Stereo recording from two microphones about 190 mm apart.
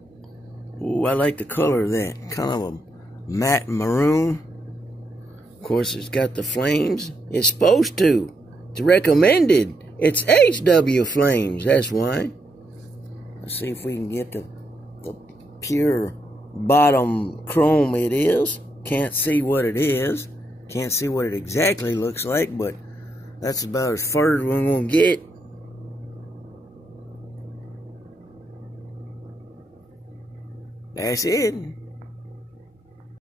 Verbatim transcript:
Ooh, I like the color of that. Kind of a matte maroon. Of course, it's got the flames. It's supposed to. It's recommended. It's H W flames. That's why. Let's see if we can get the, the pure bottom chrome it is. Can't see what it is. Can't see what it exactly looks like, but that's about as far as we're going to get. That's it.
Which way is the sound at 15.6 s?
15° left (ahead or behind).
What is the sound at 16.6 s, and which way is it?
Speech, 10° left (ahead or behind).